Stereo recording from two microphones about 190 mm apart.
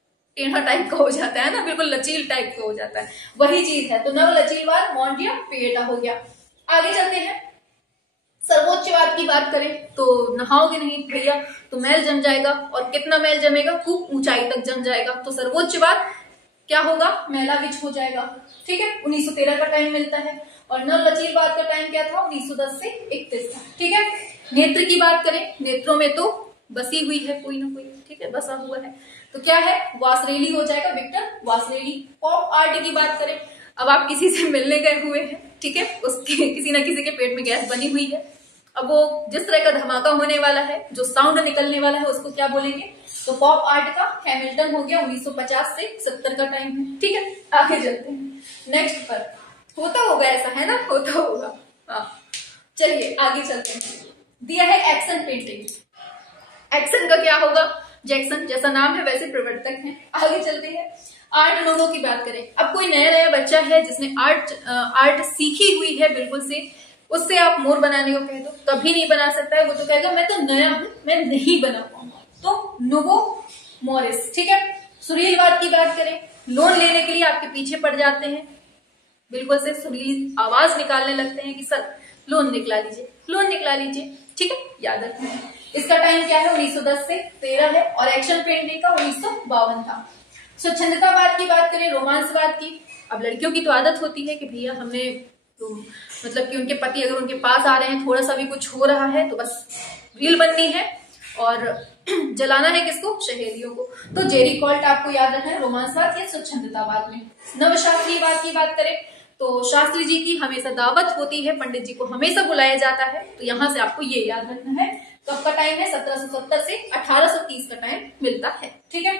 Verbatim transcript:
टेढ़ा टाइप का हो जाता है ना, बिल्कुल लचील टाइप का हो जाता है, वही चीज है। तो नव लचीलवाद मॉन्टिया पिएटा हो गया। आगे चलते हैं, सर्वोच्चवाद की बात करें तो नहाओगे नहीं भैया तो मैल जम जाएगा, और कितना मैल जमेगा, खूब ऊंचाई तक जम जाएगा। तो सर्वोच्चवाद क्या होगा, मैलाविच हो जाएगा। ठीक है, उन्नीस सौ तेरह का टाइम मिलता है, और नव लचीलवाद का टाइम क्या था, उन्नीस सौ दस से इकतीस था। ठीक है, नेत्र की बात करें, नेत्रों में तो बसी हुई है कोई ना कोई, ठीक है, बसा हुआ है, तो क्या है, वासरेली हो जाएगा, विक्टर वासरेली। पॉप आर्ट की बात करें, अब आप किसी से मिलने गए हुए हैं, ठीक है, उसके किसी ना किसी के पेट में गैस बनी हुई है, अब वो जिस तरह का धमाका होने वाला है, जो साउंड निकलने वाला है, उसको क्या बोलेंगे, तो पॉप आर्ट का हैमिल्टन हो गया, उन्नीस सौ पचास से सत्तर का टाइम है। ठीक है, आगे चलते हैं नेक्स्ट पर, होता होगा ऐसा, है ना, होता होगा। हाँ चलिए आगे चलते हैं, दिया है एक्शन पेंटिंग। एक्शन का क्या होगा, जैक्सन, जैसा नाम है वैसे प्रवर्तक हैं। आगे चलते हैं, आर्ट नोवो की बात करें, अब कोई नया नया बच्चा है जिसने आर्ट आर्ट सीखी हुई है बिल्कुल से, उससे आप मोर बनाने को कह दो, कभी नहीं बना सकता है, वो तो कहेगा मैं तो नया हूं, मैं नहीं बना पाऊंगा। तो नोवो मॉरिस। ठीक है, सुरीलवाद की बात करें, लोन लेने के लिए आपके पीछे पड़ जाते हैं, बिल्कुल से सुरीली आवाज निकालने लगते हैं कि सर लोन निकला लीजिए, लोन निकला लीजिए। ठीक है, याद रखना है। इसका टाइम क्या है, उन्नीस सौ दस से तेरह है, और एक्शन पेंटिंग का उन्नीस सौ बावन था। स्वच्छंदतावाद की बात करें, रोमांसवाद की, अब लड़कियों की तो आदत होती है कि भैया हमने तो मतलब कि उनके पति अगर उनके पास आ रहे हैं, थोड़ा सा भी कुछ हो रहा है तो बस रील बननी है और जलाना है किसको, सहेलियों को। तो जेरी कॉल्ट आपको याद रखना है रोमांसवाद या स्वच्छंदतावाद में। नवशास्त्रीयवाद की बात करें तो शास्त्री जी की हमेशा दावत होती है, पंडित जी को हमेशा बुलाया जाता है, तो यहां से आपको ये याद रखना है। कब का टाइम है, सत्रह सौ सत्तर से अठारह सौ तीस का टाइम मिलता है। ठीक है।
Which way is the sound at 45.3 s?
30° left (ahead or behind).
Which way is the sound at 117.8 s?
15° left (ahead or behind).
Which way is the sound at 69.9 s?
30° left (ahead or behind).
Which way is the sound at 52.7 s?
30° left (ahead or behind).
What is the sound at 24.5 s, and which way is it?
A woman's voice, 20° left (ahead or behind).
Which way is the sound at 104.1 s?
20° left (ahead or behind).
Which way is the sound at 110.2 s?
5° left (ahead or behind).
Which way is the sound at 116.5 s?
35° left (ahead or behind).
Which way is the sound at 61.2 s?
30° left (ahead or behind).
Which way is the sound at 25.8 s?
5° left (ahead or behind).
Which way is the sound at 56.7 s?
10° left (ahead or behind).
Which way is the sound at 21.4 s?
25° left (ahead or behind).